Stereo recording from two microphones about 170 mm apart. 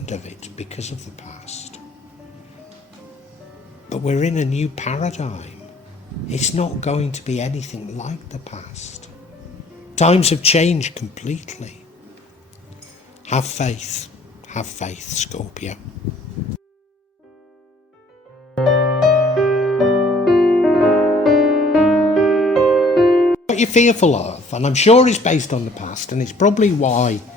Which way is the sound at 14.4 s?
45° left (ahead or behind).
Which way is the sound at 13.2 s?
40° left (ahead or behind).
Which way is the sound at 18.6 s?
Centre (ahead or behind).